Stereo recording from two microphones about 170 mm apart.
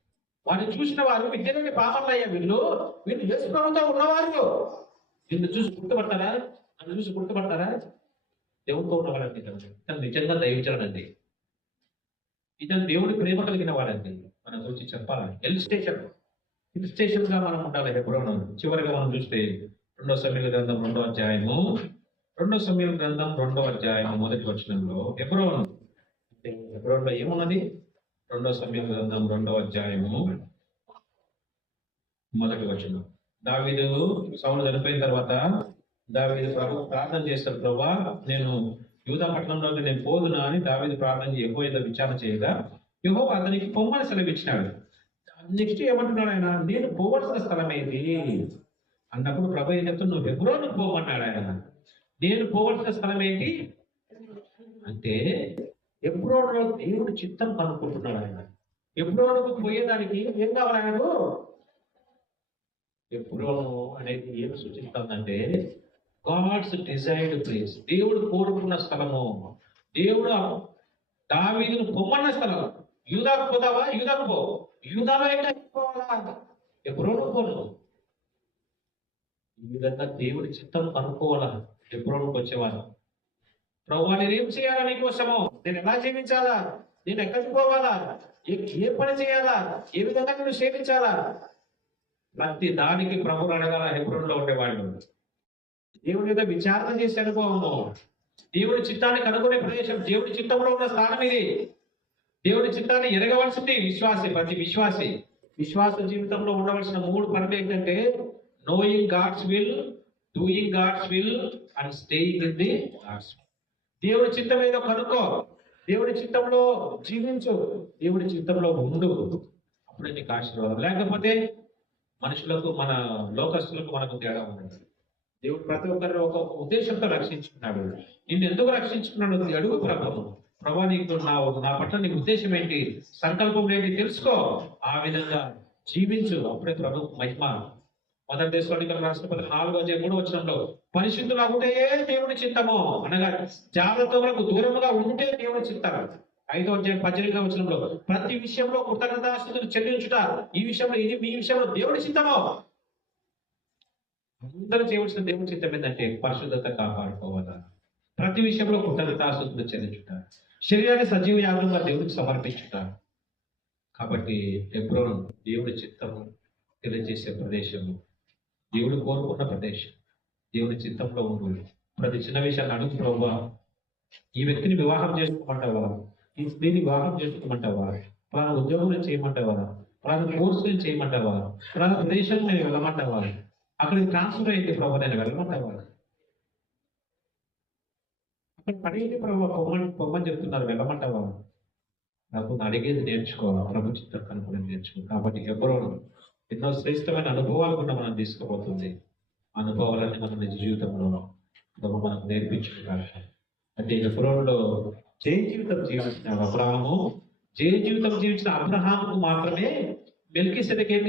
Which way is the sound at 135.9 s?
55° left (ahead or behind).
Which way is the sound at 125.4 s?
55° left (ahead or behind).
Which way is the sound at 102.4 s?
55° left (ahead or behind).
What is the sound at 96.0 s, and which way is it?
A man's voice, 55° left (ahead or behind).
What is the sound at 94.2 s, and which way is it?
A man's voice, 60° left (ahead or behind).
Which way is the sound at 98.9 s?
55° left (ahead or behind).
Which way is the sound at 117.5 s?
55° left (ahead or behind).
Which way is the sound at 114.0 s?
55° left (ahead or behind).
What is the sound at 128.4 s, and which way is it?
A man's voice, 55° left (ahead or behind).